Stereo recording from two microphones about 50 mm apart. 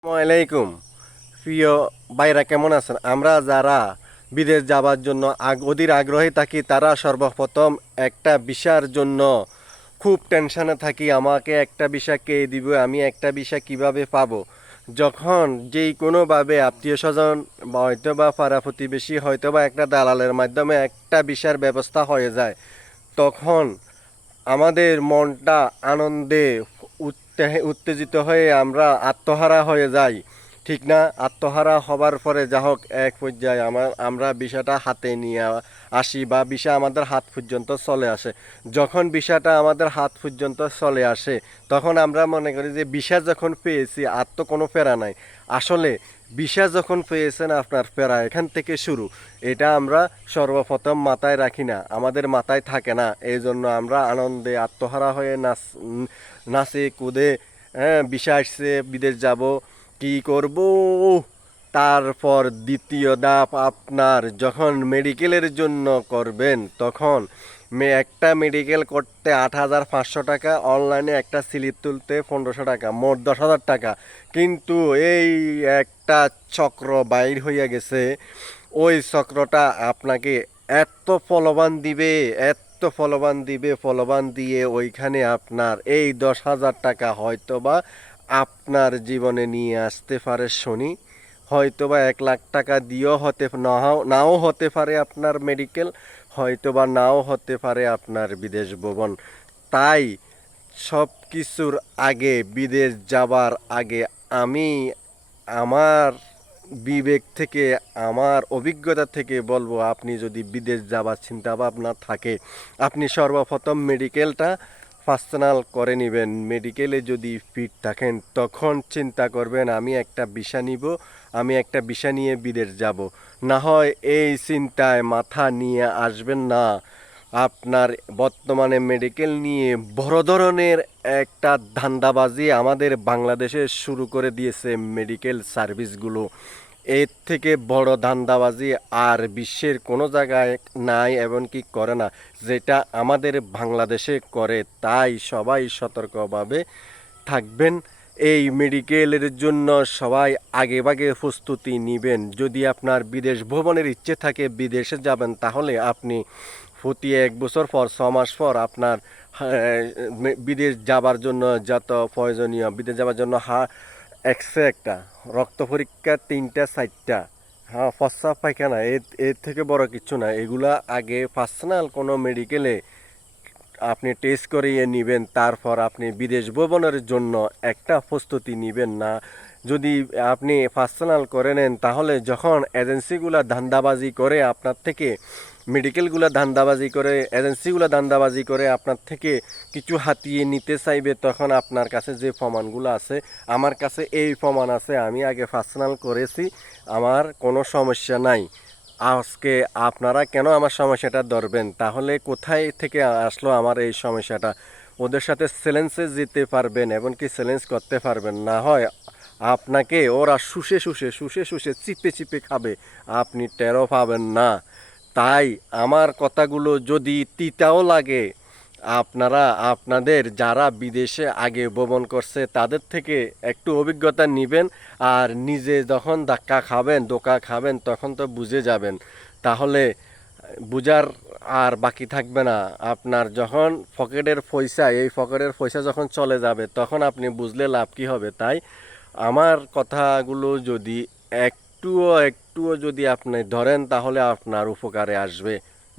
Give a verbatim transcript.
আসসালামাইকুম প্রিয় ভাইরা, কেমন আছেন? আমরা যারা বিদেশ যাবার জন্য অধীর আগ্রহী থাকি তারা সর্বপ্রথম একটা ভিসার জন্য খুব টেনশনে থাকি। আমাকে একটা ভিসা কে দিব, আমি একটা ভিসা কিভাবে পাবো? যখন যেই কোনোভাবে আত্মীয় স্বজন বা হয়তো বা পাড়া প্রতিবেশী হয়তো বা একটা দালালের মাধ্যমে একটা ভিসার ব্যবস্থা হয়ে যায়, তখন আমাদের মনটা আনন্দে উত্তেজিত হয়ে আমরা আত্মহারা হয়ে যাই, ঠিক না? আত্মহারা হবার পরে যা হোক এক পর্যায়ে আমার আমরা ভিসাটা হাতে নিয়ে আসি বা ভিসা আমাদের হাত পর্যন্ত চলে আসে। যখন ভিসাটা আমাদের হাত পর্যন্ত চলে আসে তখন আমরা মনে করি যে ভিসা যখন পেয়েছি আর তো কোনো ফেরা নাই। আসলে ভিসা যখন পেয়েছেন আপনার ফেরা এখান থেকে শুরু, এটা আমরা সর্বপ্রথম মাথায় রাখি না, আমাদের মাথায় থাকে না। এই জন্য আমরা আনন্দে আত্মহারা হয়ে নাচ নাচে কুদে হ্যাঁ ভিসা আসছে, বিদেশ যাব, কি করব। তারপর দ্বিতীয় ধাপ, আপনার যখন মেডিকেলের জন্য করবেন তখন একটা মেডিকেল করতে আট হাজার পাঁচশো টাকা, অনলাইনে একটা স্লিপ তুলতে পনেরোশো টাকা, মোট দশ হাজার টাকা। কিন্তু এই একটা চক্র বাইর হইয়া গেছে, ওই চক্রটা আপনাকে এত ফলবান দিবে, এত ফলবান দিবে, ফলবান দিয়ে ওইখানে আপনার এই দশ হাজার টাকা হয়তো বা আপনার জীবনে নিয়ে আসতে পারে শনি, হয়তো বা এক লাখ টাকা দিয়েও হতে নাও নাও হতে পারে আপনার মেডিকেল, হয়তো বা নাও হতে পারে আপনার বিদেশ ভ্রমণ। তাই সব কিছুর আগে, বিদেশ যাবার আগে আমি আমার বিবেক থেকে, আমার অভিজ্ঞতা থেকে বলবো, আপনি যদি বিদেশ যাবার চিন্তা ভাবনা থাকে আপনি সর্বপ্রথম মেডিকেলটা পার্সোনাল করে নেবেন। মেডিকেলে যদি ফিট থাকেন তখন চিন্তা করবেন আমি একটা ভিসা নিব, আমি একটা ভিসা নিয়ে বিদেশ যাব। না হয় এই চিন্তায় মাথা নিয়ে আসবেন না। আপনার বর্তমানে মেডিকেল নিয়ে বড় ধরনের একটা ধান্দাবাজি আমাদের বাংলাদেশে শুরু করে দিয়েছে মেডিকেল সার্ভিসগুলো। এর থেকে বড় ধান্দাবাজি আর বিশ্বের কোনো জায়গায় নাই, এমনকি করে না, যেটা আমাদের বাংলাদেশে করে। তাই সবাই সতর্কভাবে থাকবেন। এই মেডিকেলের জন্য সবাই আগেভাগে প্রস্তুতি নেবেন। যদি আপনার বিদেশ ভ্রমণের ইচ্ছে থাকে, বিদেশে যাবেন, তাহলে আপনি প্রতি এক বছর পর, ছ মাস পর আপনার বিদেশ যাবার জন্য যত প্রয়োজনীয়, বিদেশ যাবার জন্য হা এক্সরে একটা, রক্ত পরীক্ষা তিনটা চারটা, হ্যাঁ প্রস্রাব পায়খানা, এর এর থেকে বড় কিছু না। এগুলা আগে পার্সোনাল কোনো মেডিকেলে আপনি টেস্ট করিয়ে নেবেন, তারপর আপনি বিদেশ ভ্রমণের জন্য একটা প্রস্তুতি নেবেন। না যদি আপনি পার্সোনাল করে নেন তাহলে যখন এজেন্সিগুলো ধান্দাবাজি করে আপনার থেকে, মেডিকেলগুলো ধান্দাবাজি করে, এজেন্সিগুলো ধান্দাবাজি করে আপনার থেকে কিছু হাতিয়ে নিতে চাইবে, তখন আপনার কাছে যে প্রমাণগুলো আছে, আমার কাছে এই প্রমাণ আছে, আমি আগে পার্সোনাল করেছি, আমার কোনো সমস্যা নাই, আজকে আপনারা কেন আমার সমস্যাটা ধরবেন? তাহলে কোথায় থেকে আসলো আমার এই সমস্যাটা? ওদের সাথে চ্যালেঞ্জে যেতে পারবেন, এমনকি চ্যালেঞ্জ করতে পারবেন। না হয় আপনাকে ওরা শুষে শুষে শুষে শুষে চিপে চিপে খাবে, আপনি টেরও পাবেন না। তাই আমার কথাগুলো যদি তিতাও লাগে, আপনারা আপনাদের যারা বিদেশে আগে ভ্রমণ করছে তাদের থেকে একটু অভিজ্ঞতা নেবেন, আর নিজে যখন ধাক্কা খাবেন, ধোঁকা খাবেন, তখন তো বুঝে যাবেন। তাহলে বুঝার আর বাকি থাকবে না। আপনার যখন পকেটের পয়সা, এই পকেটের পয়সা যখন চলে যাবে তখন আপনি বুঝলে লাভ কী হবে। তাই আমার কথাগুলো যদি একটুও একটুও যদি আপনি ধরেন তাহলে আপনার উপকারে আসবে।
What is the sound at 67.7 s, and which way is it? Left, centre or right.
Speech, centre.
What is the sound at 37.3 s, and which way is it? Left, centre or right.
Speech, left.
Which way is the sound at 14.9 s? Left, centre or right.
Left.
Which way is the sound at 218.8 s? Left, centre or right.
Centre.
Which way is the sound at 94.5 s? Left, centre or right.
Left.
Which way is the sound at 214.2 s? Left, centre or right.
Left.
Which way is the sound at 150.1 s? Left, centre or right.
Centre.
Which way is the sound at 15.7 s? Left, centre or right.
Centre.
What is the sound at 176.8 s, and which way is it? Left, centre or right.
Speech, left.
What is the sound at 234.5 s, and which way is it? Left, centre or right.
Speech, left.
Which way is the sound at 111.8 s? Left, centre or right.
Centre.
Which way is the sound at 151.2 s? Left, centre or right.
Centre.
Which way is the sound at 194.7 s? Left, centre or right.
Left.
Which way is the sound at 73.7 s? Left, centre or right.
Left.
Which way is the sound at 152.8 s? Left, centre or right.
Centre.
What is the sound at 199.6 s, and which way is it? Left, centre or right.
Speech, centre.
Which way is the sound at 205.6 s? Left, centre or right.
Centre.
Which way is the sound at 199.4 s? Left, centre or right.
Left.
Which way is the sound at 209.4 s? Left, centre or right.
Left.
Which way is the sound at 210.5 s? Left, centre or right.
Centre.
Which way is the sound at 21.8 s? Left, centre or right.
Left.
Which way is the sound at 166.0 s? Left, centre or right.
Left.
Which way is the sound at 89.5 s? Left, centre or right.
Left.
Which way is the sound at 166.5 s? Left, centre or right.
Left.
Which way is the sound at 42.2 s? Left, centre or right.
Centre.